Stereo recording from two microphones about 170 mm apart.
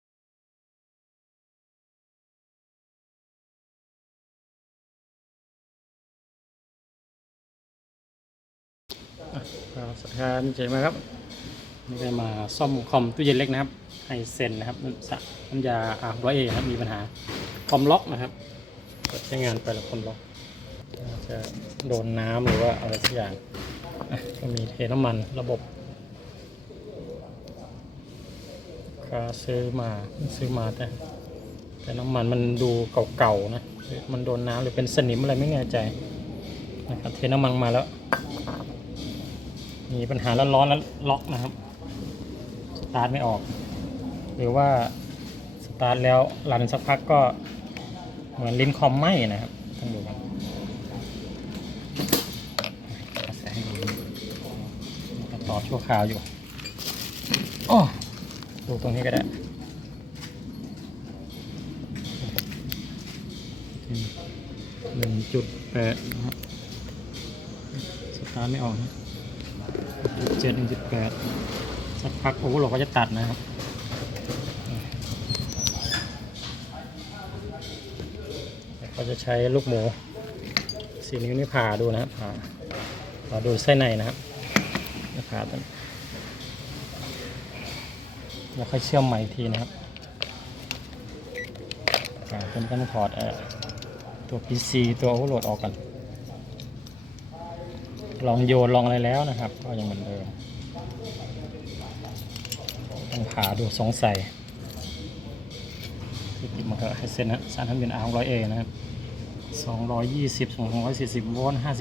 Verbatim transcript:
สวัสดีครับนี่เจ๋งมากครับนี่ได้มาซ่อมคอมตู้เย็นเล็กนะครับไฮเซนนะครับน้ำยาอาร์ร้อยเอครับมีปัญหาคอมล็อกนะครับใช้งานไปแล้วคอมล็อกจะโดนน้ำหรือว่าอะไรสักอย่างก็มีเทน้ำมันระบบค่าซื้อมาซื้อมาแต่แต่น้ำมันมันดูเก่าๆนะมันโดนน้ำหรือเป็นสนิมอะไรไม่แน่ใจนะครับเทน้ำมันมาแล้วมีปัญหาร้อนๆแล้วล็อกนะครับสตาร์ทไม่ออกหรือว่าสตาร์ทแล้วรันสักพักก็เหมือนลิ้นคอมไหม้นะครับต้องดูกันต่อชั่วคราวอยู่อ๋อดูตรงนี้ก็ได้หนึ่งจุดแปดนะครับสตาร์ทไม่ออกนะเจ็ด หนึ่งจุดแปดสักพักโอ้โหเราก็จะตัดนะครับก็จะใช้ลูกหมูสีนิ้วนี่ผ่าดูนะครับผ่าผ่าดูไส้ในนะครับผ่าต้นแล้วค่อยเชื่อมใหม่อีกทีนะครับผ่าต้นต้องถอดตัว พี ซี ตัวโอเวอร์โหลดออกกันลองโยนลองอะไรแล้วนะครับก็ยังเหมือนเดิมต้องผ่าดูสงสัยที่ติดมาเถอะให้เซ็นนะสารทำเป็นอาร์ร้อยเอนะครับสองร้อยยี่สิบ สองร้อยสี่สิบโวลต์ห้าสิบ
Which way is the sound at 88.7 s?
15° right (ahead or behind).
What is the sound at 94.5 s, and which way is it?
Speech, 5° right (ahead or behind).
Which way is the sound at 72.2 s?
10° right (ahead or behind).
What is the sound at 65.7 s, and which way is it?
Speech, 10° right (ahead or behind).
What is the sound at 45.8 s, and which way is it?
Speech, 15° left (ahead or behind).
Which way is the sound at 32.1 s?
Centre (ahead or behind).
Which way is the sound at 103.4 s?
5° right (ahead or behind).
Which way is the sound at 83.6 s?
Centre (ahead or behind).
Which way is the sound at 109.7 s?
5° right (ahead or behind).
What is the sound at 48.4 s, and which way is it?
Speech, 10° left (ahead or behind).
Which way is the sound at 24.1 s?
Centre (ahead or behind).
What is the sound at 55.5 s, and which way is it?
Speech, 5° right (ahead or behind).